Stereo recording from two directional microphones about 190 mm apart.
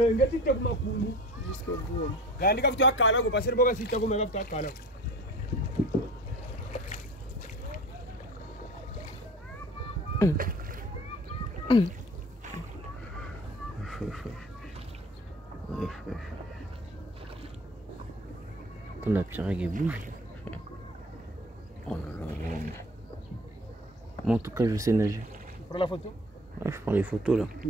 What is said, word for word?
Ngati tokuma kulu. Jiske bom. Gandi ka futa kala go passer boga sita go mega futa kala. Mm. Mm. Tunda picture qui bouge. Oh là là. Moi en tout cas je sais nager. Prends la photo? Ouais, je prends les photos là.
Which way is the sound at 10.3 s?
50° right (ahead or behind).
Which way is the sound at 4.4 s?
45° left (ahead or behind).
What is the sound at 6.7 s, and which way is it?
Boat, 35° left (ahead or behind).